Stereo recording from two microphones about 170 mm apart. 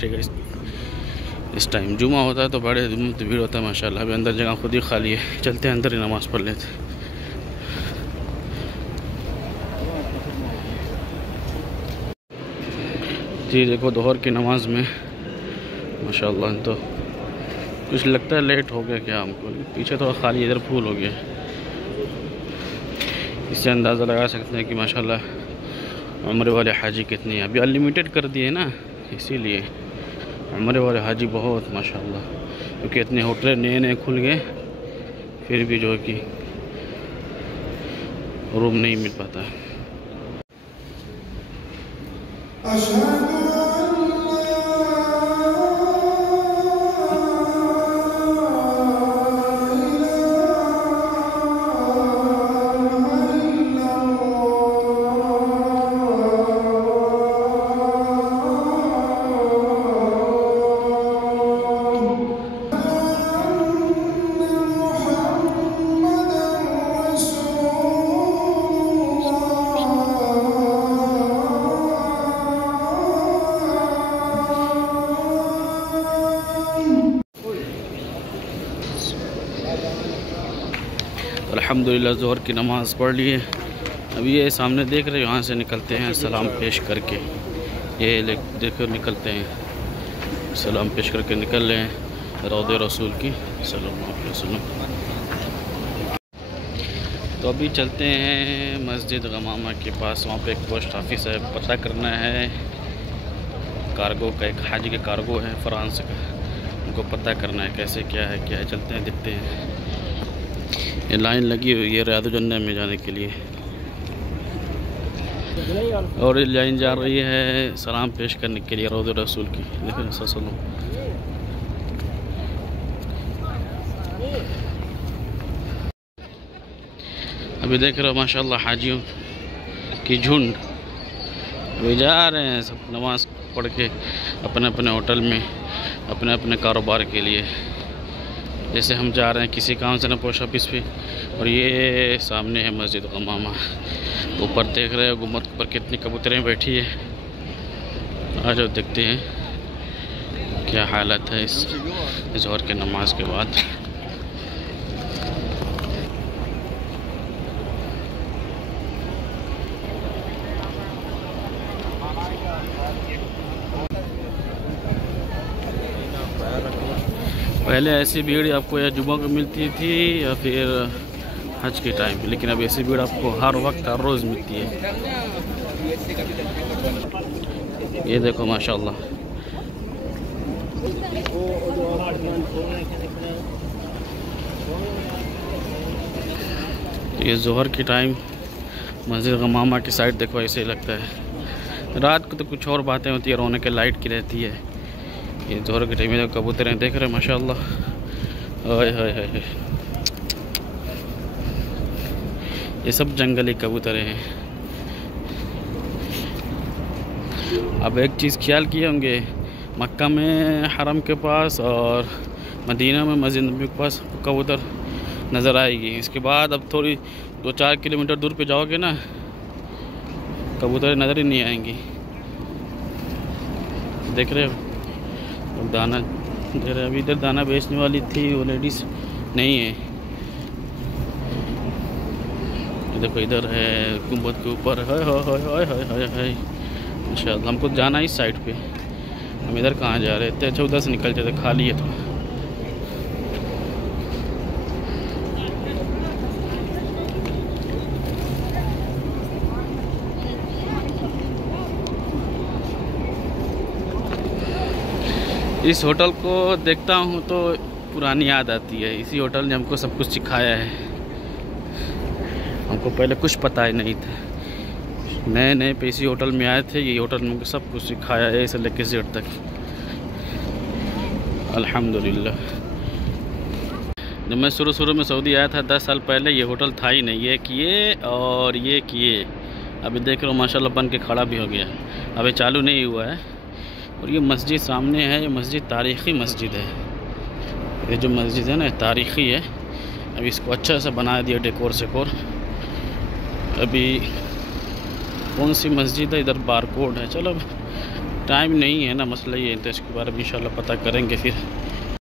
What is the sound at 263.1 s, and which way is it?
Speech, 20° right (ahead or behind).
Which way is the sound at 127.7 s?
10° right (ahead or behind).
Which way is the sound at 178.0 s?
5° right (ahead or behind).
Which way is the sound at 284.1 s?
5° left (ahead or behind).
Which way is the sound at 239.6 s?
Centre (ahead or behind).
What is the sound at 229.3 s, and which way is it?
Speech, centre (ahead or behind).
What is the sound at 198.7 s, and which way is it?
Speech, 5° right (ahead or behind).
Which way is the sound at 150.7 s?
15° right (ahead or behind).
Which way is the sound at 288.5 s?
5° right (ahead or behind).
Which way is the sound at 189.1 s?
10° right (ahead or behind).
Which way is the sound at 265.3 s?
15° right (ahead or behind).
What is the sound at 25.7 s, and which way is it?
Speech, 30° right (ahead or behind).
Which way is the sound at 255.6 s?
Centre (ahead or behind).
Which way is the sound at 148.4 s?
10° right (ahead or behind).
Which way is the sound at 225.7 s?
10° left (ahead or behind).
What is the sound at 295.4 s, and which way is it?
Speech, 5° right (ahead or behind).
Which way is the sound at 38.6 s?
15° right (ahead or behind).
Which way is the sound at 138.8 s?
20° right (ahead or behind).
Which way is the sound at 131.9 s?
10° right (ahead or behind).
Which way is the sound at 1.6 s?
Centre (ahead or behind).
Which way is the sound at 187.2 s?
5° right (ahead or behind).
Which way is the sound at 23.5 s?
10° right (ahead or behind).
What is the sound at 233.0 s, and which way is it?
Speech, 10° left (ahead or behind).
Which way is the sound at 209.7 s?
10° right (ahead or behind).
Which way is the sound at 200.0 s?
15° right (ahead or behind).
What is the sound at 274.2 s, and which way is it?
Speech, 10° right (ahead or behind).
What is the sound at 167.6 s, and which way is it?
Speech, centre (ahead or behind).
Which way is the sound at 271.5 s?
Centre (ahead or behind).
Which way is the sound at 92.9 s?
Centre (ahead or behind).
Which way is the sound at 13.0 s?
15° right (ahead or behind).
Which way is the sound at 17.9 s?
15° right (ahead or behind).